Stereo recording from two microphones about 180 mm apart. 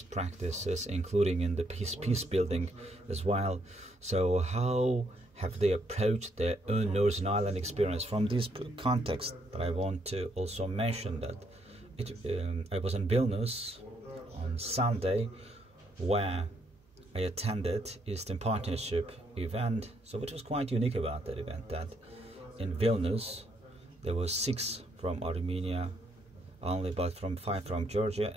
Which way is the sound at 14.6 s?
35° right (ahead or behind).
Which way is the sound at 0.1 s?
40° right (ahead or behind).